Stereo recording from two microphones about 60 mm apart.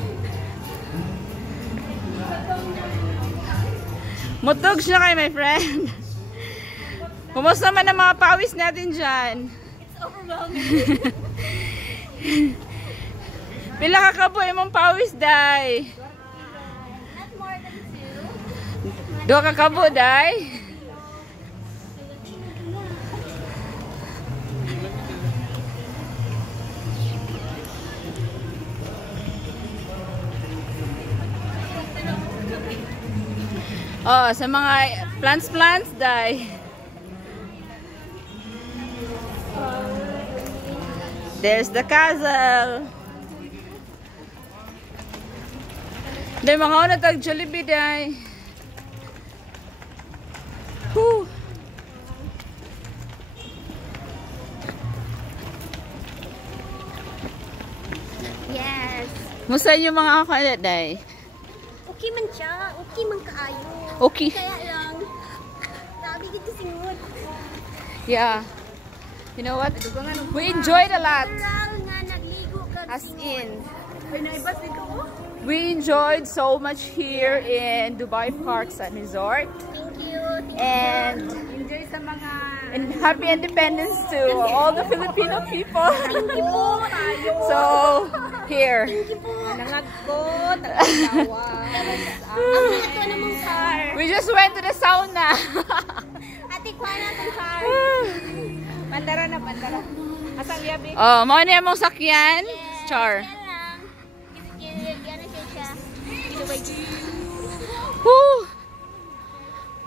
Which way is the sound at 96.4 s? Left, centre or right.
Left.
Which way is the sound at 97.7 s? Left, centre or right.
Left.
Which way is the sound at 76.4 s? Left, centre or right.
Left.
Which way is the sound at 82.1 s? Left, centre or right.
Left.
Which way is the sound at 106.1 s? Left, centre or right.
Centre.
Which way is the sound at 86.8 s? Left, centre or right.
Centre.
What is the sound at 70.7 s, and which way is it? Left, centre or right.
A woman's voice, left.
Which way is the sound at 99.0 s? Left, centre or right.
Left.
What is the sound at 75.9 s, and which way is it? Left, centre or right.
Speech, left.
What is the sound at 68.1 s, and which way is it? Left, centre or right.
Speech, left.